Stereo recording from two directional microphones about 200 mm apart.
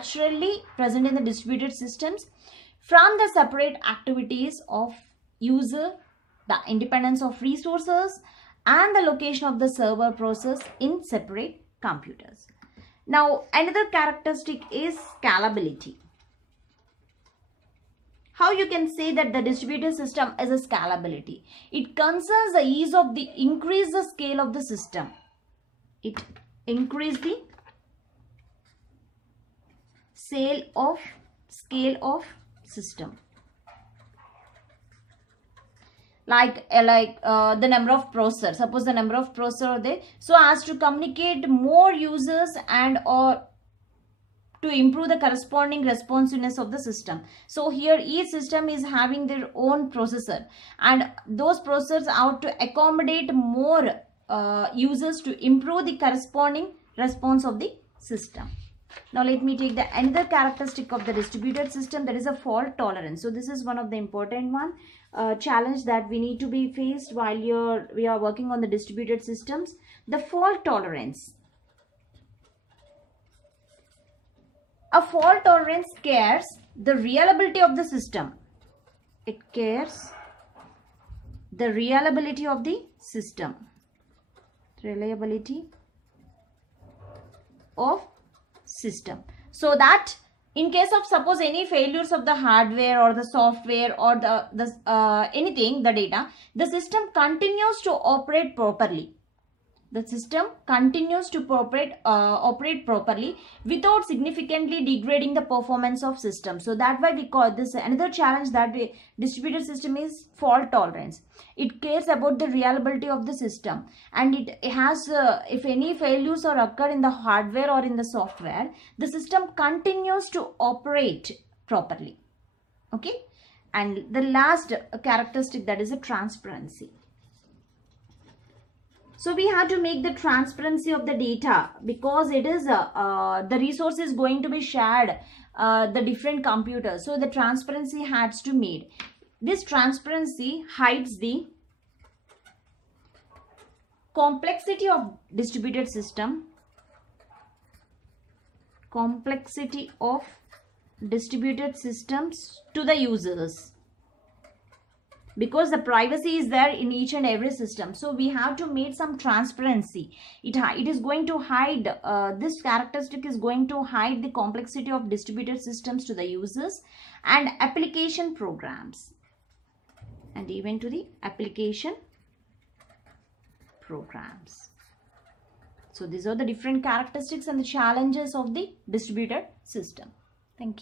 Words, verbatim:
naturally present in the distributed systems from the separate activities of user, the independence of resources, and the location of the server process in separate computers. Now, another characteristic is scalability. How you can say that the distributed system is a scalability? It concerns the ease of the increase the scale of the system. It increase the scale of scale of system. Like, uh, like uh, the number of processors. Suppose the number of processors are there, so as to communicate more users and or to improve the corresponding responsiveness of the system. So here each system is having their own processor, and those processors are to accommodate more uh, users to improve the corresponding response of the system. Now let me take the another characteristic of the distributed system, that is a fault tolerance. So this is one of the important one uh, challenge that we need to be faced while you're we are working on the distributed systems. The fault tolerance. A fault tolerance cares the reliability of the system. It cares the reliability of the system. Reliability of system. So that in case of suppose any failures of the hardware or the software or the, the uh, anything, the data, the system continues to operate properly. The system continues to operate, uh, operate properly without significantly degrading the performance of system. So that's why we call this another challenge that the distributed system is fault tolerance. It cares about the reliability of the system, and it, it has uh, if any failures or occur in the hardware or in the software, the system continues to operate properly. Okay, and the last characteristic, that is a transparency. So we have to make the transparency of the data, because it is uh, uh, the resource is going to be shared uh, the different computers. So the transparency has to be made. This transparency hides the complexity of distributed system. Complexity of distributed systems to the users. Because the privacy is there in each and every system, so we have to make some transparency. It, it is going to hide, uh, this characteristic is going to hide the complexity of distributed systems to the users and application programs, and even to the application programs. So these are the different characteristics and the challenges of the distributed system. Thank you.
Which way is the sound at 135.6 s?
15° right (ahead or behind).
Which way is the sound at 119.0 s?
20° right (ahead or behind).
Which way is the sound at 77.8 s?
Centre (ahead or behind).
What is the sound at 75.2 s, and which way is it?
A woman's voice, 25° right (ahead or behind).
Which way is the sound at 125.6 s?
10° left (ahead or behind).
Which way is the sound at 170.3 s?
Centre (ahead or behind).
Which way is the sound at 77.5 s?
20° right (ahead or behind).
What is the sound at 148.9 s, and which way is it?
A woman's voice, 5° right (ahead or behind).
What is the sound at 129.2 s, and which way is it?
A woman's voice, 10° left (ahead or behind).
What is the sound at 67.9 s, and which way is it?
A woman's voice, 10° left (ahead or behind).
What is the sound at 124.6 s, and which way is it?
A woman's voice, 15° right (ahead or behind).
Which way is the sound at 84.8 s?
5° right (ahead or behind).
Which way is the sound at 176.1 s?
Centre (ahead or behind).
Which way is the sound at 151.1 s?
5° right (ahead or behind).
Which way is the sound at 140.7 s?
Centre (ahead or behind).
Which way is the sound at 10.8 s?
20° right (ahead or behind).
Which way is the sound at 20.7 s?
25° right (ahead or behind).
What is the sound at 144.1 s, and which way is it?
A woman's voice, 30° right (ahead or behind).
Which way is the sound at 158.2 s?
15° right (ahead or behind).